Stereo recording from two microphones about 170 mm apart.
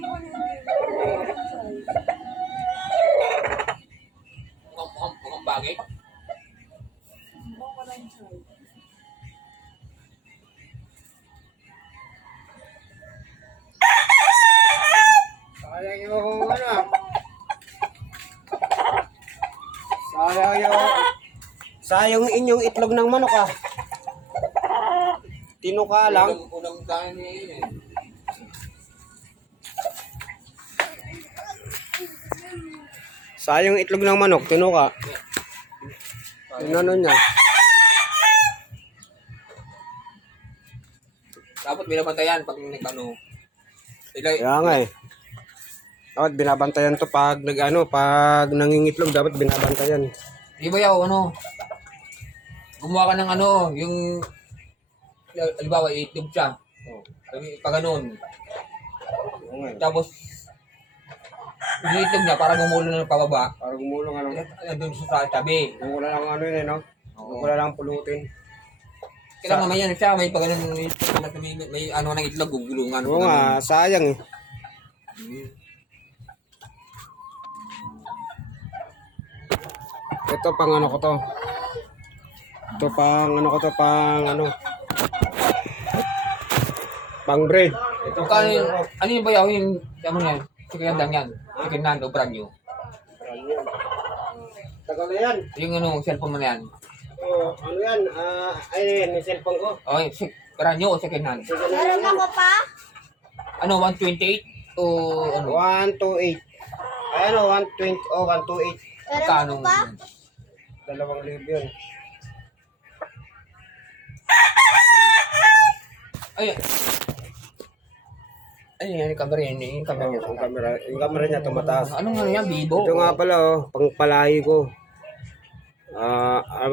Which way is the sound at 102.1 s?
15° left (ahead or behind).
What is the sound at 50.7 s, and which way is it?
Speech, 25° left (ahead or behind).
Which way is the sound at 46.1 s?
15° left (ahead or behind).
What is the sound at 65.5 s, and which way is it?
Speech, 45° left (ahead or behind).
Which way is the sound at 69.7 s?
5° left (ahead or behind).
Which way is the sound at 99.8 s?
30° left (ahead or behind).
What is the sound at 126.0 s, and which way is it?
Speech, 15° left (ahead or behind).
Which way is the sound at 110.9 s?
55° left (ahead or behind).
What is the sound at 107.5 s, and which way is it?
Speech, 65° left (ahead or behind).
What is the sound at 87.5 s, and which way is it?
A man's voice, 25° left (ahead or behind).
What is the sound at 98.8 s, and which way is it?
Speech, 15° left (ahead or behind).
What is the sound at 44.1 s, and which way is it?
Speech, 5° left (ahead or behind).